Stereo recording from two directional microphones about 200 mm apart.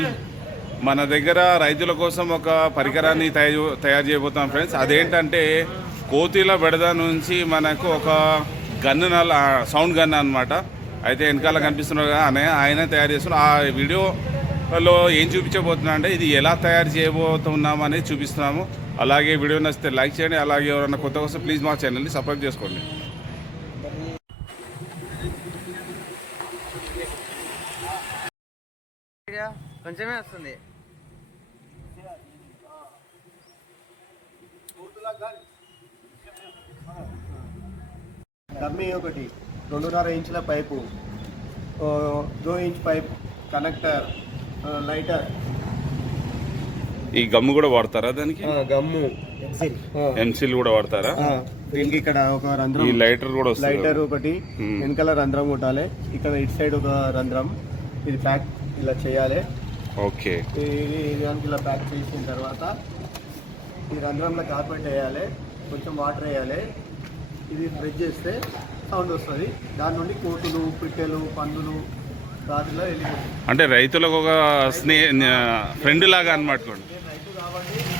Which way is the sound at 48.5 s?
60° left (ahead or behind).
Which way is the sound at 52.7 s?
15° left (ahead or behind).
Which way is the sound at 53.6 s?
35° left (ahead or behind).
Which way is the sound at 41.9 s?
15° left (ahead or behind).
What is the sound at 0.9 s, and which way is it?
A man's voice, 5° right (ahead or behind).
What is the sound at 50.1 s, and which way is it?
Speech, 5° left (ahead or behind).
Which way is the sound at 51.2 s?
55° left (ahead or behind).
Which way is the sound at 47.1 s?
5° left (ahead or behind).